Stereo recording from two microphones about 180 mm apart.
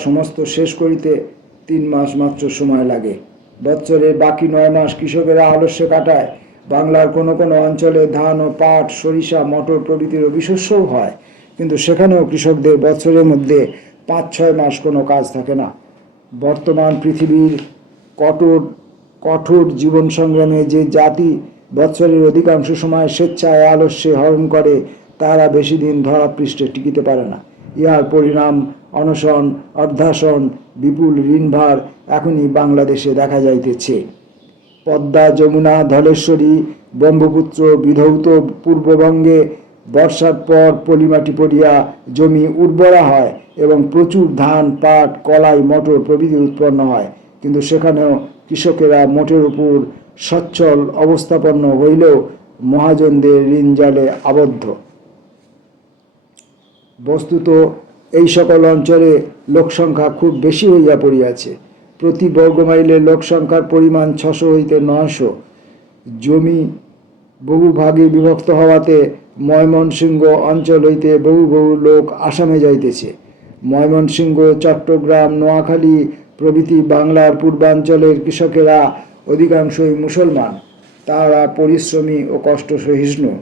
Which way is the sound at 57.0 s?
45° right (ahead or behind).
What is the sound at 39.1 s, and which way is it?
A man's voice, 45° right (ahead or behind).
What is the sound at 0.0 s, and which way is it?
A man's voice, 50° right (ahead or behind).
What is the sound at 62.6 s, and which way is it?
A man's voice, 45° right (ahead or behind).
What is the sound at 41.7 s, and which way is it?
A man's voice, 45° right (ahead or behind).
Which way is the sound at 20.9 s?
45° right (ahead or behind).